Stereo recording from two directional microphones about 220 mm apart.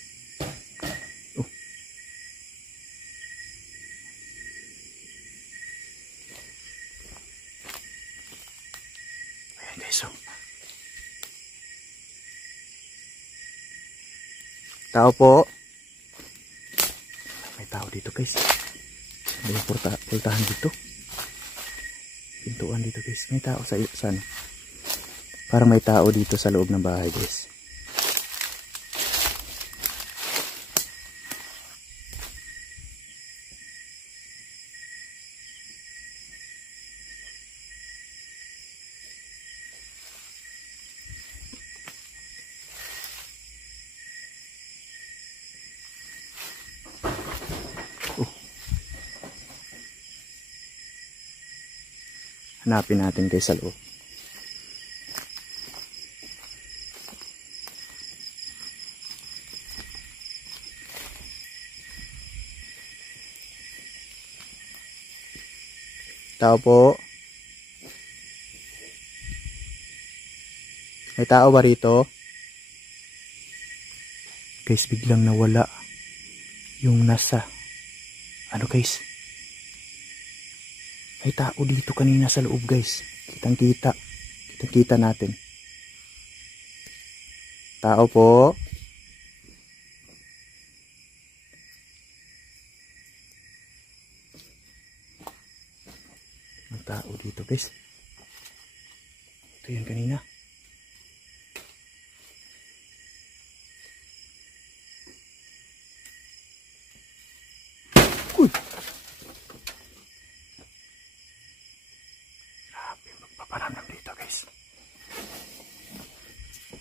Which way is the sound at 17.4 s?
10° left (ahead or behind).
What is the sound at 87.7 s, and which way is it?
Speech, 15° left (ahead or behind).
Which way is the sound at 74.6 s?
10° left (ahead or behind).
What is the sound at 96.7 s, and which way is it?
Speech, 10° left (ahead or behind).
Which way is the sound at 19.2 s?
5° left (ahead or behind).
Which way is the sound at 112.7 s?
10° left (ahead or behind).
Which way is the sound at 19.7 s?
20° left (ahead or behind).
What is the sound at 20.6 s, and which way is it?
Speech, 10° left (ahead or behind).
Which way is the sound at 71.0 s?
15° left (ahead or behind).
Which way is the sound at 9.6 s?
5° left (ahead or behind).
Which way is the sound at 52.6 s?
10° left (ahead or behind).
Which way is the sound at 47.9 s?
Centre (ahead or behind).